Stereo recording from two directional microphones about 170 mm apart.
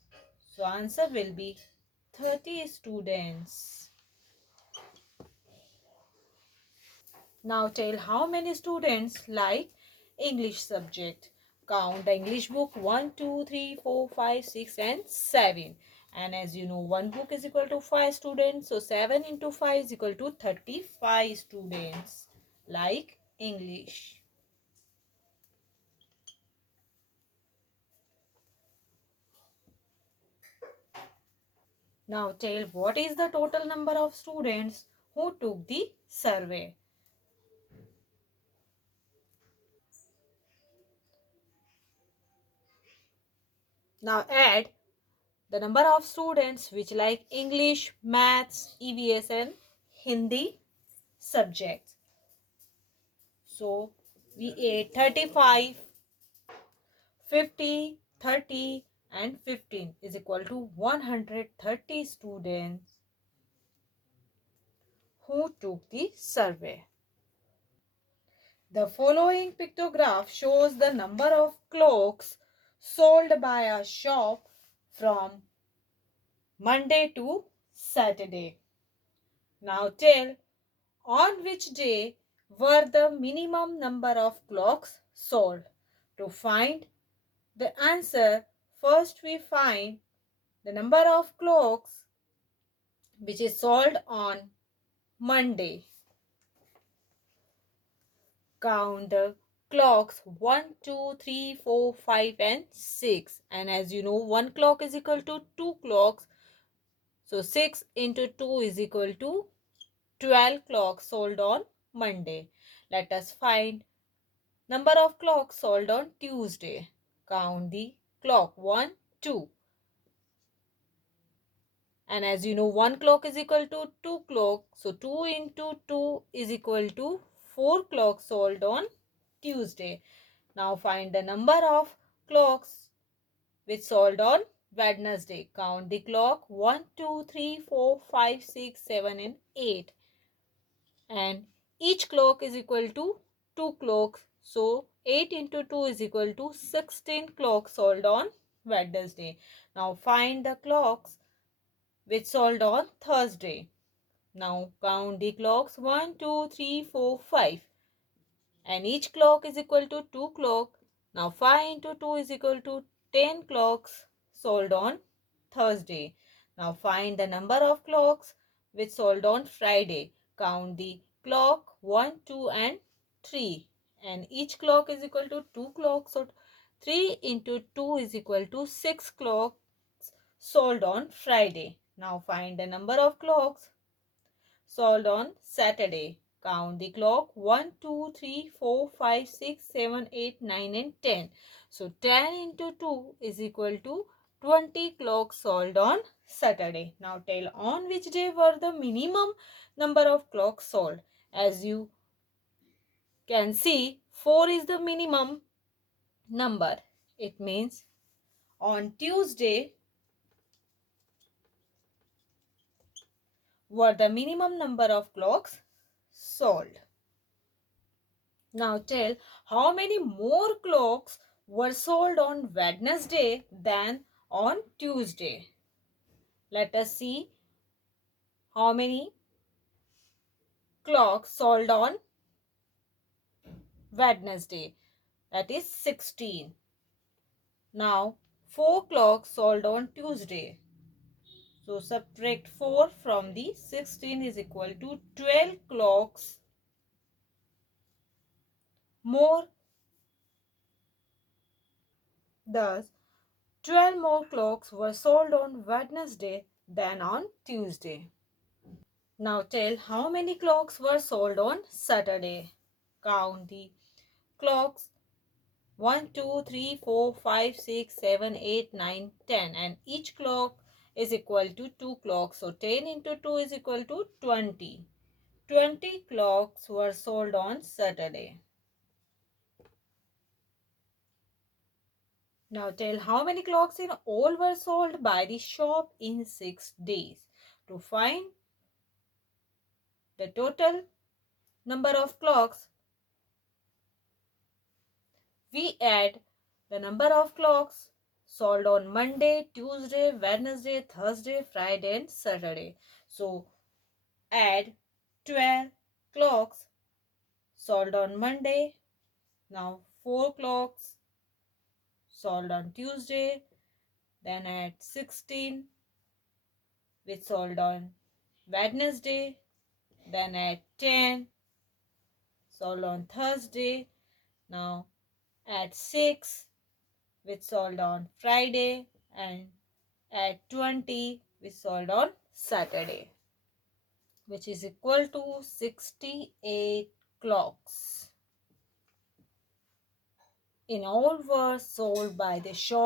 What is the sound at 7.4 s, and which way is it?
Speech, 20° left (ahead or behind).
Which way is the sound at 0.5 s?
45° left (ahead or behind).